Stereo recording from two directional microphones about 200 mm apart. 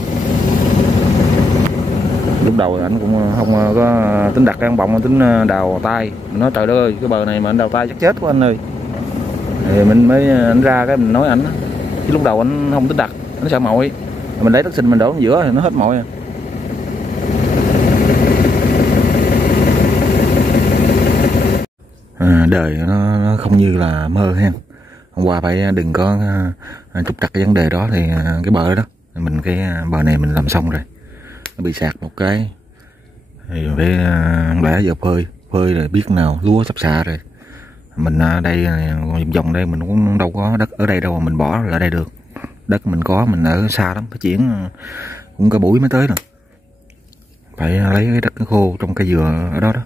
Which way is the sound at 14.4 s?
15° right (ahead or behind).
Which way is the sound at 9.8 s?
10° right (ahead or behind).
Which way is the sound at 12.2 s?
5° left (ahead or behind).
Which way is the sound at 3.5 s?
10° right (ahead or behind).